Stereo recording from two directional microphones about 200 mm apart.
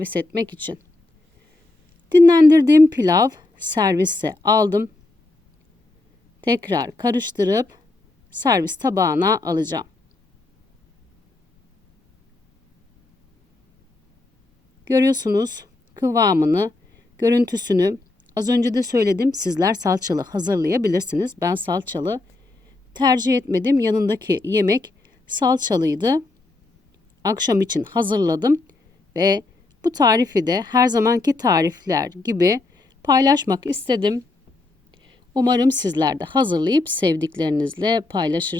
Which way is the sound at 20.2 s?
20° right (ahead or behind).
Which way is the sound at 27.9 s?
20° right (ahead or behind).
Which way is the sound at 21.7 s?
20° right (ahead or behind).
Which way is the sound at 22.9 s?
20° right (ahead or behind).